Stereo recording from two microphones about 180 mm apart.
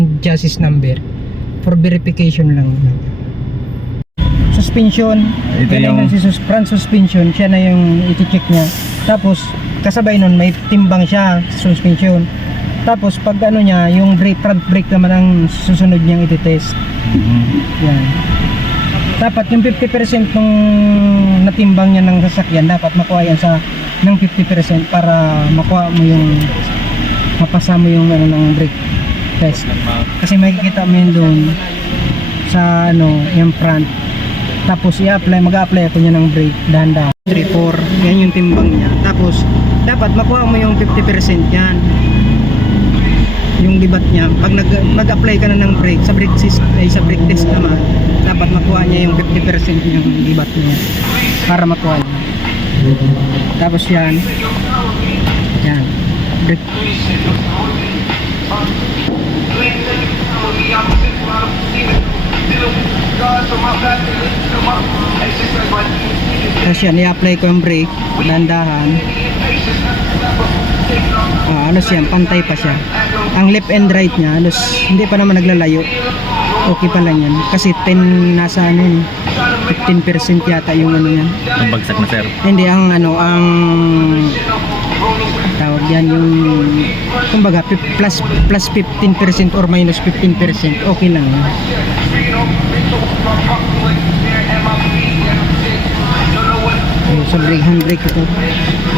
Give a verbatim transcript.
chassis number for verification lang. Suspension, ito yung si front suspension, siya na yung i-check niya. Tapos kasabay nun may timbang siya suspension. Tapos pag ano niya, yung brake, front brake naman ang susunod niyang i-test. Mm-hmm. Yan. Dapat yung fifty percent nung natimbang niya ng sasakyan, dapat makuha yan sa ng fifty percent para makuha mo yung mapasa mo yung ano ng brake test. Kasi makikita mo yun doon sa ano, yung front. Tapos i-apply, mag-apply ako niya ng brake dahan-dahan. three, four, yan yung timbang niya. Tapos dapat makuha mo yung fifty percent yan. Yung libat niya, pag nag-apply ka na ng brake sa brake system, ay sa brake test naman, dapat makuha niya yung fifty percent yung libat niya para makuha niya. Tapos yan, yan, brake. Tapos yan, i-apply ko yung brake, dahan-dahan. Ah, alos yan, pantay pa siya. Ang left and right niya, alos hindi pa naman naglalayo. Okay pa lang yan. Kasi ten, nasa ano yun, fifteen percent yata yung ano yan. Ang bagsak na sir? Hindi, ang ano, ang tawag yan, yung kumbaga, plus, plus fifteen percent or minus fifteen percent, okay lang yan. So, brake, handbrake ito.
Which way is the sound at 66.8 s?
55° left (ahead or behind).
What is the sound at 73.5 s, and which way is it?
Speech, 55° left (ahead or behind).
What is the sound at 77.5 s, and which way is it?
Speech, 55° left (ahead or behind).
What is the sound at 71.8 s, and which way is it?
Speech, 55° left (ahead or behind).